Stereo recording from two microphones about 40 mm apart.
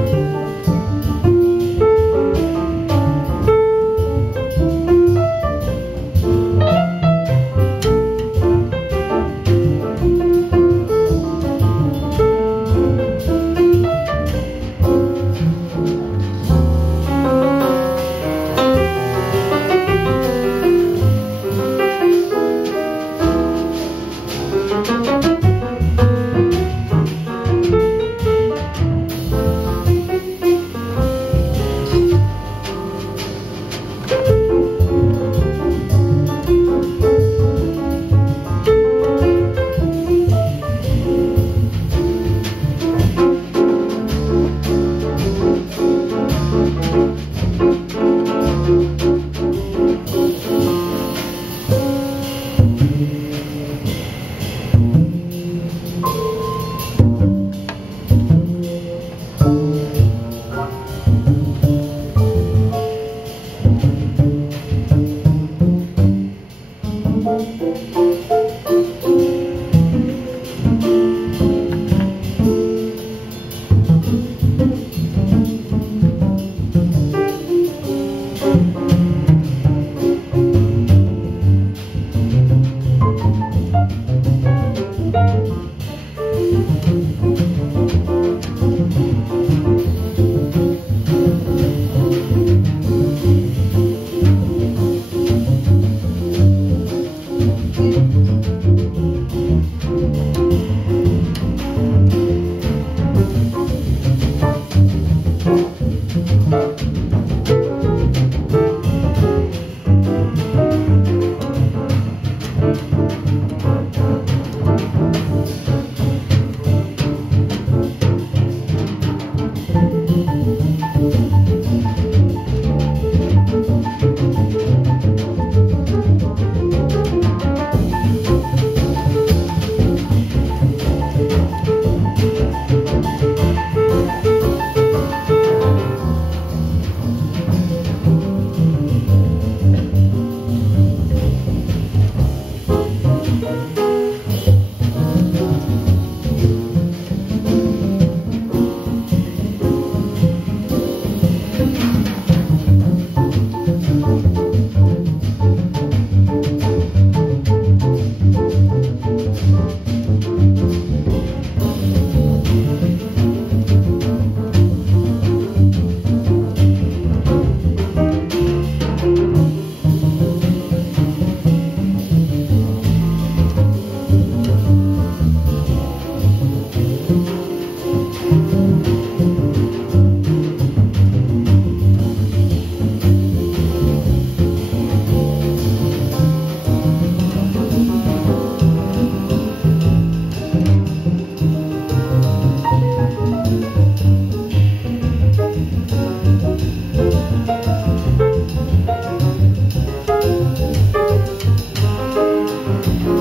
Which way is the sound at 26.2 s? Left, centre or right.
Centre.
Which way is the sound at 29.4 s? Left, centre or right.
Right.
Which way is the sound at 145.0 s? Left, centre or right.
Right.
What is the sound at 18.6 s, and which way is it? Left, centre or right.
Music, right.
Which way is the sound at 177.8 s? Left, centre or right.
Right.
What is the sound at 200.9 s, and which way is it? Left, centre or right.
Music, centre.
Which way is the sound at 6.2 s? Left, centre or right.
Right.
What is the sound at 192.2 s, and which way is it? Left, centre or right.
Music, right.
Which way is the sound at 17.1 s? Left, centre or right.
Centre.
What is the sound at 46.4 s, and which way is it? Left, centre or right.
Music, right.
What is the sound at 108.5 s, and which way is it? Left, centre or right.
Music, centre.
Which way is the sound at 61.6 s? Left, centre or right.
Right.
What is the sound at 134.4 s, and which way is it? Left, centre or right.
Music, right.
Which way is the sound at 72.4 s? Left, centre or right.
Right.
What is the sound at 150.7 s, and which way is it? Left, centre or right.
Music, right.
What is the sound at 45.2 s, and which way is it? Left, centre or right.
Music, right.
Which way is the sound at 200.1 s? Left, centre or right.
Right.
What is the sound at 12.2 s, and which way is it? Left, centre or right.
Music, centre.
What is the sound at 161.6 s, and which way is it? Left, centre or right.
Music, right.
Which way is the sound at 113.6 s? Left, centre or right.
Centre.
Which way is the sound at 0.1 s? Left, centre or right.
Right.